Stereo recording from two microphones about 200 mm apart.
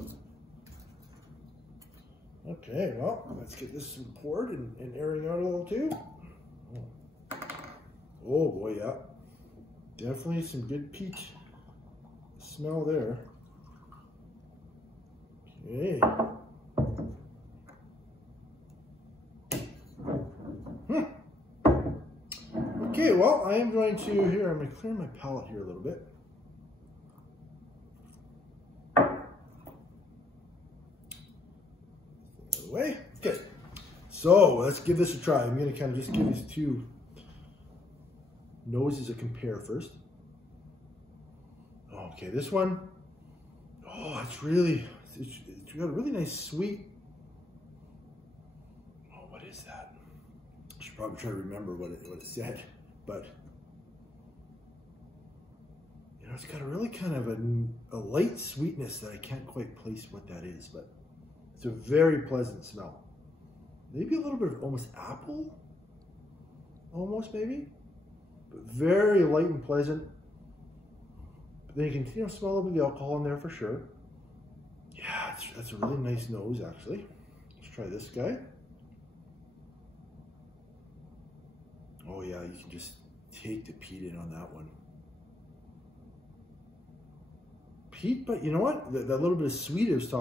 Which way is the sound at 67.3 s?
5° right (ahead or behind).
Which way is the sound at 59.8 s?
30° left (ahead or behind).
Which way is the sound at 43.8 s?
5° right (ahead or behind).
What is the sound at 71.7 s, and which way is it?
Speech, 5° right (ahead or behind).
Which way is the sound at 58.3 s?
55° left (ahead or behind).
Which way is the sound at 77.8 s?
10° right (ahead or behind).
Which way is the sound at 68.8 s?
5° right (ahead or behind).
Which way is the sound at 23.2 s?
10° right (ahead or behind).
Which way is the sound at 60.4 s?
5° right (ahead or behind).